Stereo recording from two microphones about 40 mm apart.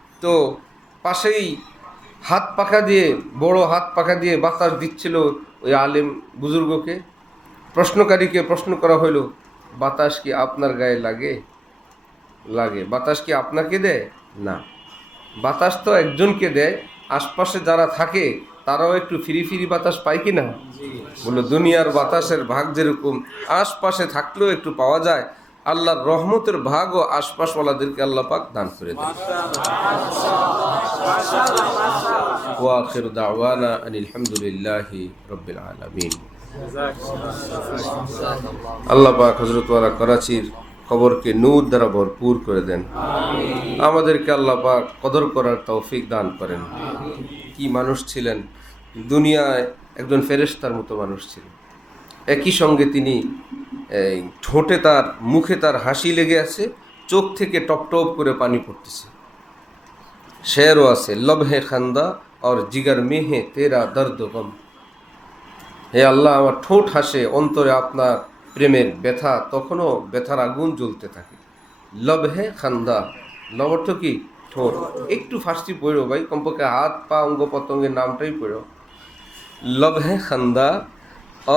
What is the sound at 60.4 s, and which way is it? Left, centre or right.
Speech, centre.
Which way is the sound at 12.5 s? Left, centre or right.
Centre.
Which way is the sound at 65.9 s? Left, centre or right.
Centre.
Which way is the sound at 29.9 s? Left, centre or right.
Right.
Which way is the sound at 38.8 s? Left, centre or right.
Centre.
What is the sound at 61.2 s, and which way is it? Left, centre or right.
Speech, centre.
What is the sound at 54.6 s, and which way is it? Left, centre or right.
Speech, centre.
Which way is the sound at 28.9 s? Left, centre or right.
Left.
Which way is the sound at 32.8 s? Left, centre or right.
Centre.